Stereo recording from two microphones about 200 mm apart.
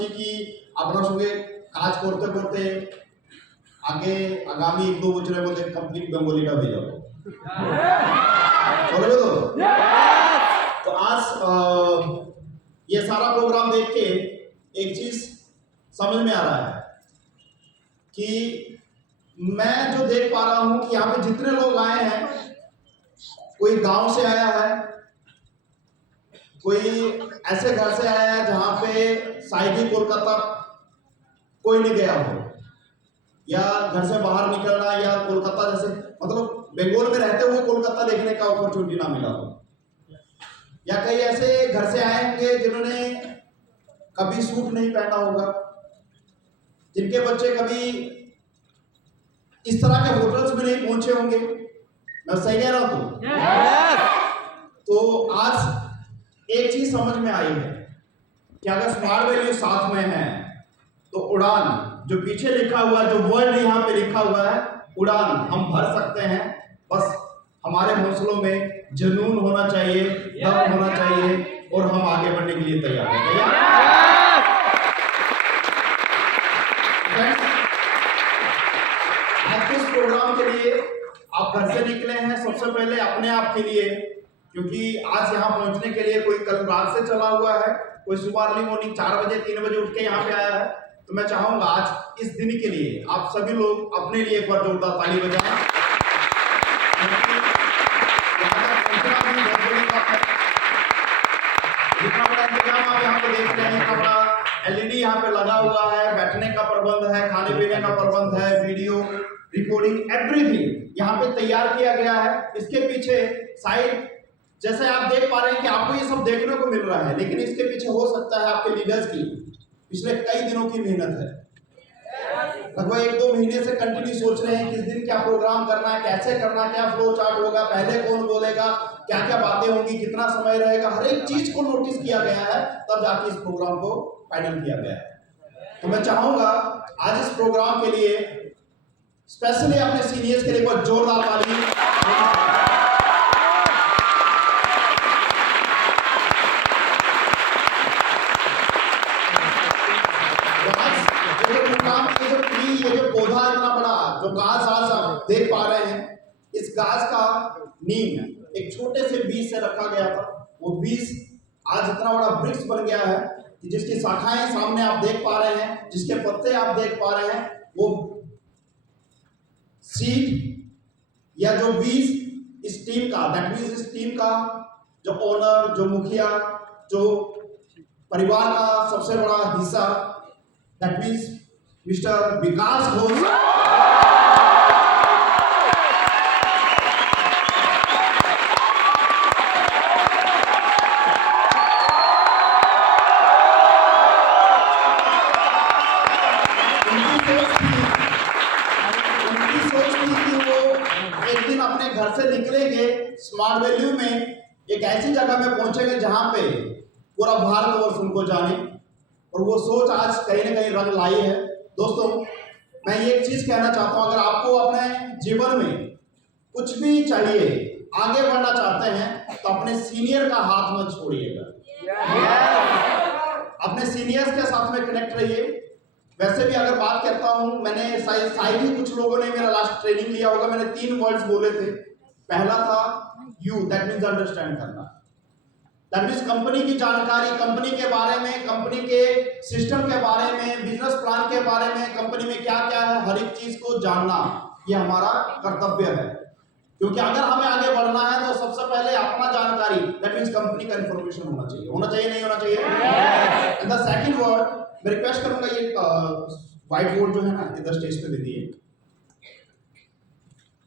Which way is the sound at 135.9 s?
40° right (ahead or behind).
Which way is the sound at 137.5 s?
40° right (ahead or behind).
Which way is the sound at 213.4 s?
45° right (ahead or behind).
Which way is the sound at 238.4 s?
40° right (ahead or behind).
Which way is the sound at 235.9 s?
40° right (ahead or behind).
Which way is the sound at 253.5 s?
40° right (ahead or behind).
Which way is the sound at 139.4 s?
45° right (ahead or behind).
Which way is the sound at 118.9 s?
40° right (ahead or behind).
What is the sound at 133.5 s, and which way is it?
A man's voice, 40° right (ahead or behind).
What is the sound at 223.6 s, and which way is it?
A man's voice, 45° right (ahead or behind).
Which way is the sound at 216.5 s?
45° right (ahead or behind).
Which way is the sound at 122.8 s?
45° right (ahead or behind).